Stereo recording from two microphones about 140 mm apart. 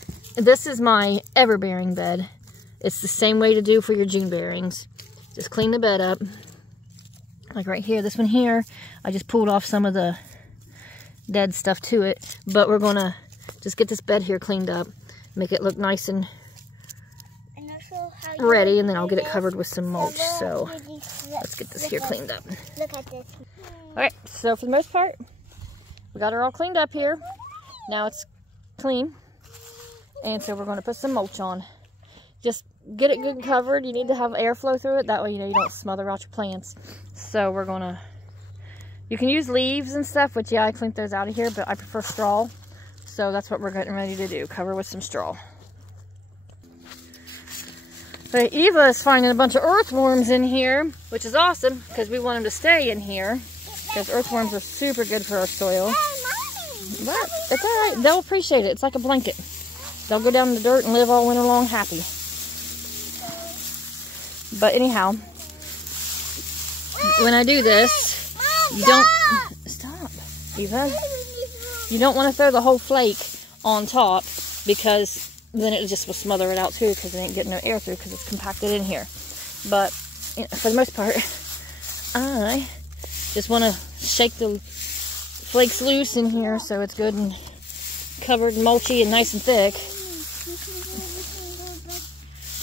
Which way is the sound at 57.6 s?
20° left (ahead or behind).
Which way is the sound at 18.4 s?
25° left (ahead or behind).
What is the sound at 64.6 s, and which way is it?
Speech, 15° left (ahead or behind).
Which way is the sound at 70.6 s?
15° left (ahead or behind).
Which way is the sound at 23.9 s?
5° right (ahead or behind).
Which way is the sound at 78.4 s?
Centre (ahead or behind).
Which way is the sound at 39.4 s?
10° left (ahead or behind).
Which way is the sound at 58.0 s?
30° left (ahead or behind).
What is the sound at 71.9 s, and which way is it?
Speech, 25° left (ahead or behind).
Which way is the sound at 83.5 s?
30° left (ahead or behind).